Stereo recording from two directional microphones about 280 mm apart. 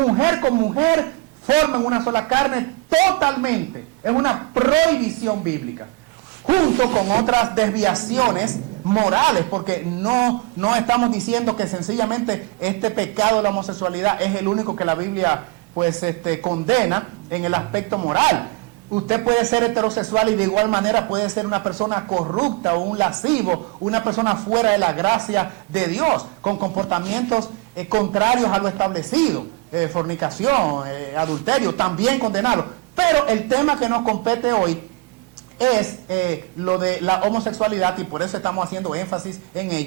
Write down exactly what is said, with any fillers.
mujer con mujer forman una sola carne totalmente. Es una prohibición bíblica. Junto con otras desviaciones morales, porque no, no estamos diciendo que sencillamente este pecado de la homosexualidad es el único que la Biblia pues este, condena en el aspecto moral. Usted puede ser heterosexual y de igual manera puede ser una persona corrupta o un lascivo, una persona fuera de la gracia de Dios, con comportamientos eh, contrarios a lo establecido, eh, fornicación, eh, adulterio, también condenado. Pero el tema que nos compete hoy es eh, lo de la homosexualidad, y por eso estamos haciendo énfasis en ello.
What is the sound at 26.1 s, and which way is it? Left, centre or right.
Speech, right.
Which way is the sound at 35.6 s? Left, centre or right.
Centre.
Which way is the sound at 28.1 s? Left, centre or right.
Centre.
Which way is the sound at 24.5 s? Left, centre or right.
Centre.